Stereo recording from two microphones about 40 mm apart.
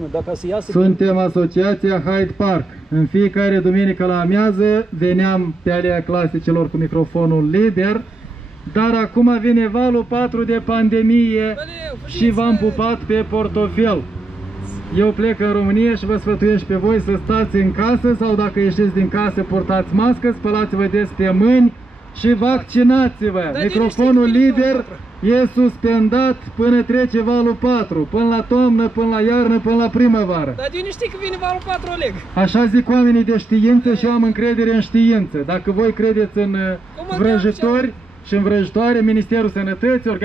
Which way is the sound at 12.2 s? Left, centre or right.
Left.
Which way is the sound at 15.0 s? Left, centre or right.
Left.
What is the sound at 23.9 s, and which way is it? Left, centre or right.
A man's voice, left.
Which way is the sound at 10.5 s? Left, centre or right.
Left.